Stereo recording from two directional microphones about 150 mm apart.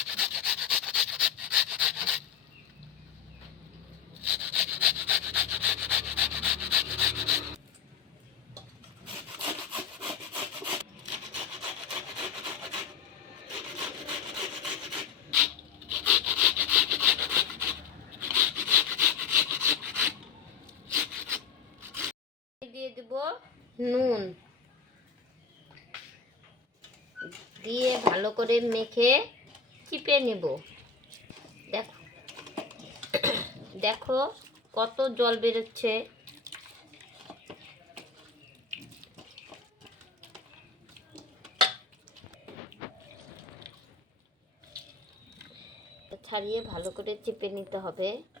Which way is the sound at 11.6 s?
35° right (ahead or behind).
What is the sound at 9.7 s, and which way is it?
Sawing, 10° right (ahead or behind).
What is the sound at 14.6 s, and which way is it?
Rub, 5° right (ahead or behind).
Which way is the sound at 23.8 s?
20° right (ahead or behind).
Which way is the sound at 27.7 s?
25° right (ahead or behind).